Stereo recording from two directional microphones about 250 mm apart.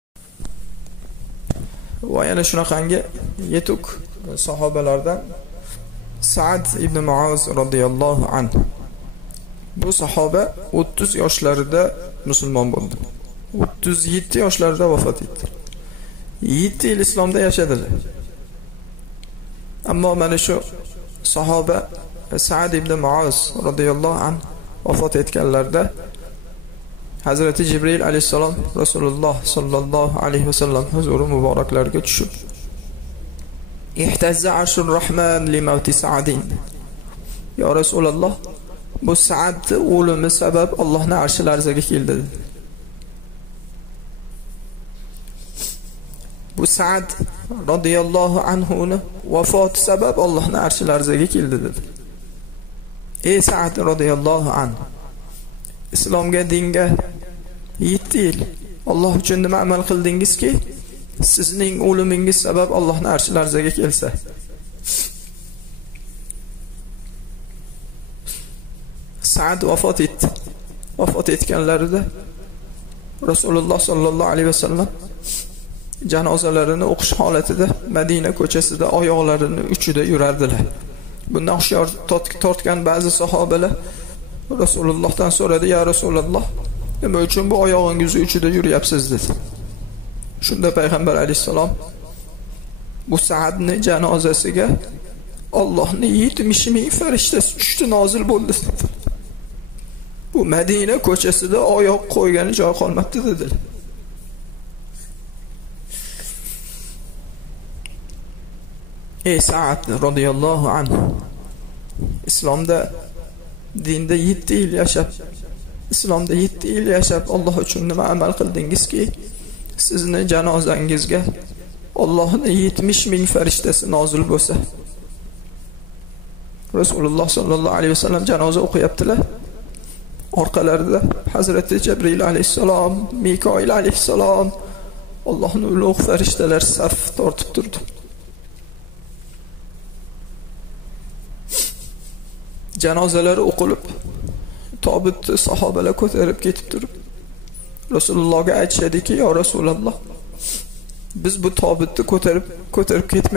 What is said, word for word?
Va yana shunaqangi yetuk sahobalardan Sa'd ibn Muaz radhiyallohu anhu. Bu sahoba o'ttiz yoshlarida musulmon bo'ldi. o'ttiz yetti yoshlarida vafot etdi. yetti yil islomda yashadilar. Ammo mana shu sahoba Sa'd ibn Muaz radhiyallohu anhu vafot etganlarida Hazrati Jibril alayhisalom Rasululloh sallallohu alayhi vasallam huzuri muboraklariga tushib, "Ihtazza arshur rahman li mavti Sa'din." Ya Rasululloh, bu Sa'dning o'limi sabab Allohning arshi larzaga keldi. Bu Sa'd radhiyallohu anhu ni vafoti sabab Allohning arshi larzaga keldi dedi. Ey Sa'd radhiyallohu anhu, islomga, dinga yetti yil Alloh uchun nima amal qildingizki, sizning o'limingiz sabab Allohning arshi larzaga kelsa? Sa'd vafot etdi. Vafot etganlarida Rasululloh sallallohu alayhi vasallam janozalarini o'qish holatida Madina ko'chasida oyoqlarini uchida yurardilar. Bundan hushyor tortgan ba'zi sahobalar Rasulullohdan so'radi: "Ya Rasululloh, nima uchun bu oyog'ingiz uchida yuryapsiz?" dedi. Shunda payg'ambar alayhisalom bu Sa'dning janozasiga Allohning yetmish ming farishtasi tushdi, nozil bo'ldi. Bu Madina ko'chasida oyoq qo'ygani joy qolmadi dedilar. Ey Sa'd radhiyallohu anhu, islomda, dinda yetti yil yashab, islomda yetti yil yashab Alloh uchun nima amal qildingizki, sizning janozangizga Allohning yetmish ming farishtasi nozil bo'lsa? Rasululloh sallallohu alayhi vasallam janoza o'qiyaptilar. Orqalarida Hazrati Jibril alayhisalom, Mikoil alayhisalom, Allohning ulug' farishtalar saf tortib turdi. Janozalari o'qilib, tobutni sahobalar ko'tarib ketib turib, Rasulullohga aytishadiki: "Ya Rasululloh, biz bu tobutni ko'tarib ko'tarib ketmaymiz.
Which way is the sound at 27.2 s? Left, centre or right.
Left.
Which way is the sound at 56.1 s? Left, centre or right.
Left.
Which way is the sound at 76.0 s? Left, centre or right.
Left.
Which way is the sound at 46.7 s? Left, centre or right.
Left.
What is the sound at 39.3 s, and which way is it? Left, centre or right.
A man's voice, left.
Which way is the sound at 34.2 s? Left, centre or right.
Left.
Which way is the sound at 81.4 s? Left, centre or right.
Left.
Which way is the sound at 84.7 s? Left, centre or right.
Left.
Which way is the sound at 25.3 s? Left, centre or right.
Left.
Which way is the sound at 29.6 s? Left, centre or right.
Left.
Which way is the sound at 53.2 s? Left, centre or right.
Left.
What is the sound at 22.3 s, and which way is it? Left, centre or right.
A man's voice, left.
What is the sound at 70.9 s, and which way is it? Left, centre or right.
A man's voice, left.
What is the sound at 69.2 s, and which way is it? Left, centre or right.
A woman's voice, left.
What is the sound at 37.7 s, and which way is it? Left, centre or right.
A man's voice, left.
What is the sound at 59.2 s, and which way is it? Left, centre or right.
Speech, left.